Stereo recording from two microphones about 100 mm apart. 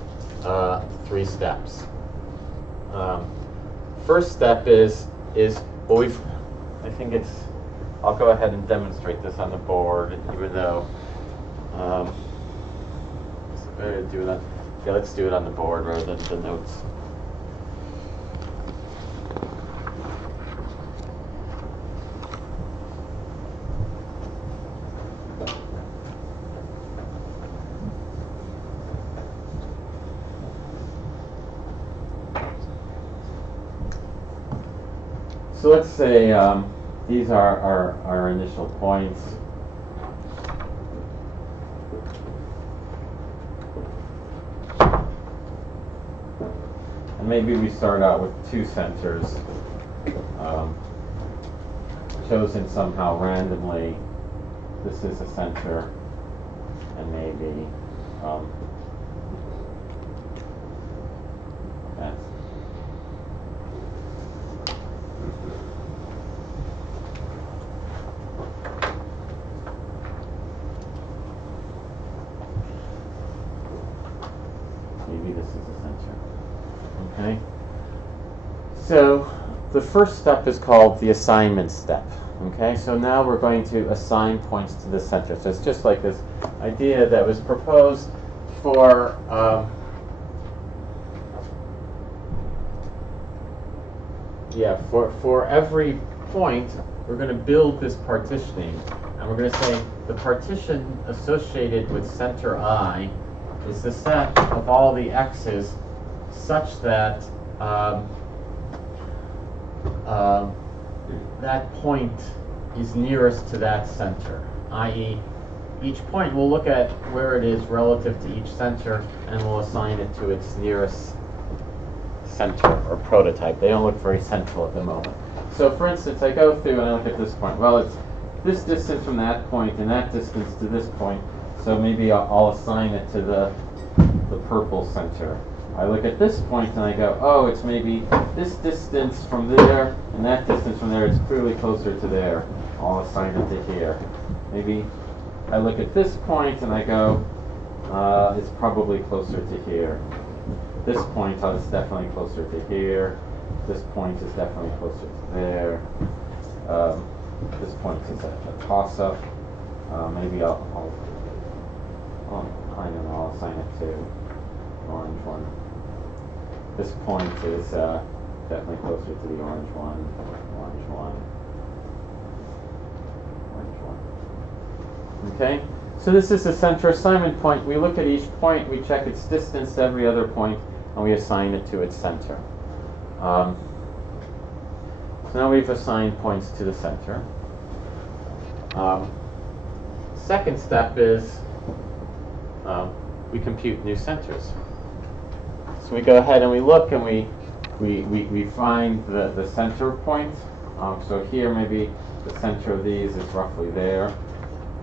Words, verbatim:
uh, three steps. Um, first step is is well, we've. I think it's. I'll go ahead and demonstrate this on the board, even though. Um, so do it on, yeah, let's do it on the board rather than the notes. So let's say um, these are our, our initial points. And maybe we start out with two centers um, chosen somehow randomly. This is a center, and maybe um, that's okay. So the first step is called the assignment step. Okay, so now we're going to assign points to the center. So it's just like this idea that was proposed for um, yeah for for every point we're going to build this partitioning, and we're going to say the partition associated with center I is the set of all the x's such that um, uh, that point is nearest to that center, that is each point we'll look at where it is relative to each center and we'll assign it to its nearest center or prototype. They don't look very central at the moment. So for instance, I go through and I look at this point. Well, it's this distance from that point and that distance to this point, so maybe I'll, I'll assign it to the, the purple center. I look at this point and I go, oh, it's maybe this distance from there and that distance from there is clearly closer to there. I'll assign it to here. Maybe I look at this point and I go, uh, it's probably closer to here. This point is definitely closer to here. This point is definitely closer to there. Um, this point is a, a toss-up. Uh, maybe I'll, I'll, I'll, I don't know, I'll assign it to orange one. This point is uh, definitely closer to the orange one, orange one, orange one. Okay, so this is the center assignment point. We look at each point, we check its distance to every other point, and we assign it to its center. Um, so now we've assigned points to the center. Um, second step is um, we compute new centers. So we go ahead and we look and we we, we, we find the, the center point. Um, so here maybe the center of these is roughly there.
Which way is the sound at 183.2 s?
30° left (ahead or behind).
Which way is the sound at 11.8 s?
5° right (ahead or behind).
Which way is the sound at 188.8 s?
5° left (ahead or behind).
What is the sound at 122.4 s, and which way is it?
Speech, 15° left (ahead or behind).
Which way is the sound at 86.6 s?
10° left (ahead or behind).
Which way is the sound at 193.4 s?
15° left (ahead or behind).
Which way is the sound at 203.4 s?
30° left (ahead or behind).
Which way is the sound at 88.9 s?
10° left (ahead or behind).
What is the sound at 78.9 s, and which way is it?
Speech, 30° left (ahead or behind).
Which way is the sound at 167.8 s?
30° left (ahead or behind).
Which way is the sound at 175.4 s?
35° left (ahead or behind).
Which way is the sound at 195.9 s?
15° left (ahead or behind).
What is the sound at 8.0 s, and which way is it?
A man's voice, 5° right (ahead or behind).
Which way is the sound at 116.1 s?
5° left (ahead or behind).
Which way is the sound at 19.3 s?
35° right (ahead or behind).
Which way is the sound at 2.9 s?
Centre (ahead or behind).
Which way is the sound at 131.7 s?
40° left (ahead or behind).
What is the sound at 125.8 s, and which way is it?
Speech, 30° left (ahead or behind).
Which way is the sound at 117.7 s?
20° left (ahead or behind).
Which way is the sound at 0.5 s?
5° left (ahead or behind).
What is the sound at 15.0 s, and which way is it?
A man's voice, centre (ahead or behind).